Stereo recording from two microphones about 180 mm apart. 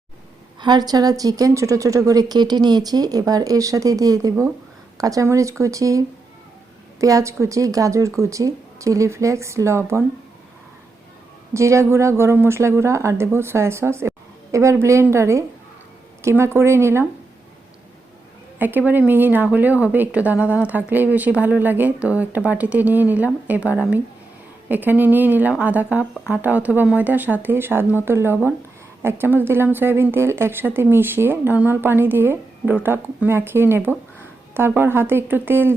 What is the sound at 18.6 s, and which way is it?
A woman's voice, 10° right (ahead or behind).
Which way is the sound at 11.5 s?
15° right (ahead or behind).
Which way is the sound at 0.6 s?
25° right (ahead or behind).